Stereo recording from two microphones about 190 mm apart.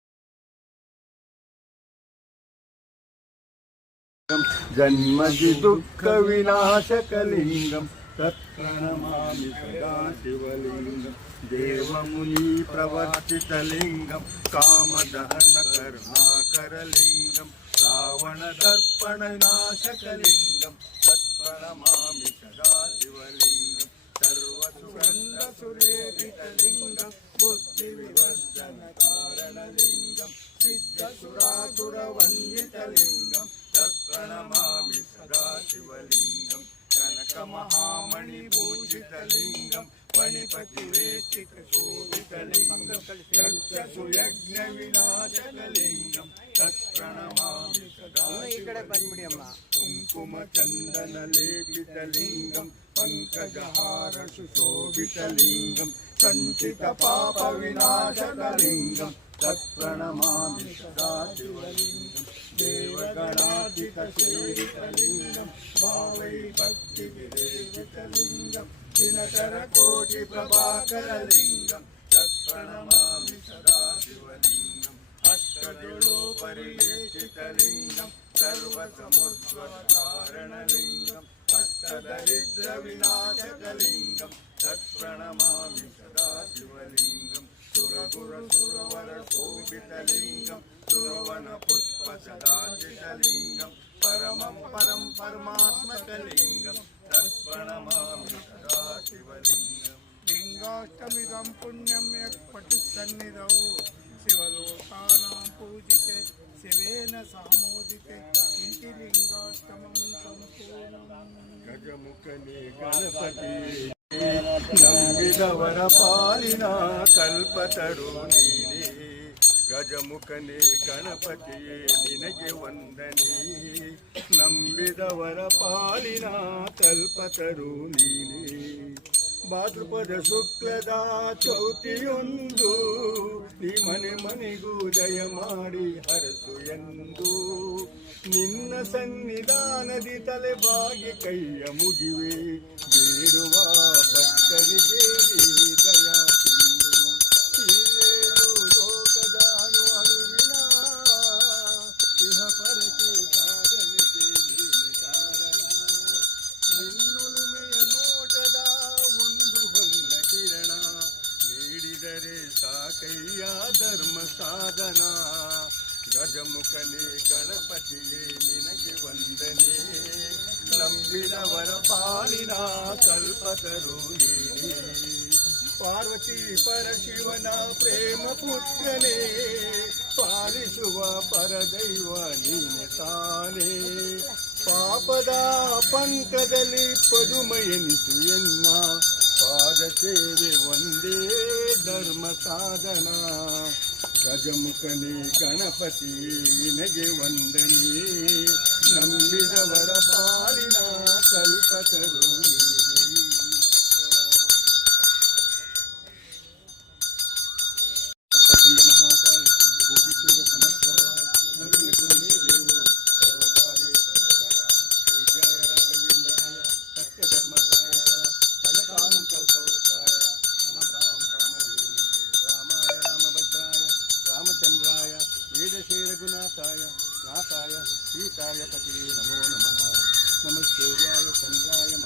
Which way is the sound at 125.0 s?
30° right (ahead or behind).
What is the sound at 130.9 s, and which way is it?
Music, 40° right (ahead or behind).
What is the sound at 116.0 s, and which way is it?
Music, 20° left (ahead or behind).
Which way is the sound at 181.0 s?
10° right (ahead or behind).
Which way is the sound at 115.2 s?
25° left (ahead or behind).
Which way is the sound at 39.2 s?
35° right (ahead or behind).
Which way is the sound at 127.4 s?
50° right (ahead or behind).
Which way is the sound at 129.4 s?
45° right (ahead or behind).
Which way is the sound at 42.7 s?
40° right (ahead or behind).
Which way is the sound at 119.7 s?
Centre (ahead or behind).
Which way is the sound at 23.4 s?
Centre (ahead or behind).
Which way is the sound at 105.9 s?
10° left (ahead or behind).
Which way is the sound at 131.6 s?
65° right (ahead or behind).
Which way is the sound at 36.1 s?
10° right (ahead or behind).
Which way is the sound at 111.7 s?
45° left (ahead or behind).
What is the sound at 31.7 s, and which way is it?
Music, 15° left (ahead or behind).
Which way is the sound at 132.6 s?
50° right (ahead or behind).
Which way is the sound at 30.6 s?
15° left (ahead or behind).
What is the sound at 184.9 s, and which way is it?
Jingle bell, 20° right (ahead or behind).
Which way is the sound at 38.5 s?
30° right (ahead or behind).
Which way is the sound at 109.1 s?
20° left (ahead or behind).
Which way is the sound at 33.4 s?
25° left (ahead or behind).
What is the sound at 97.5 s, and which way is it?
Speech, 15° right (ahead or behind).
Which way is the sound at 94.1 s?
10° right (ahead or behind).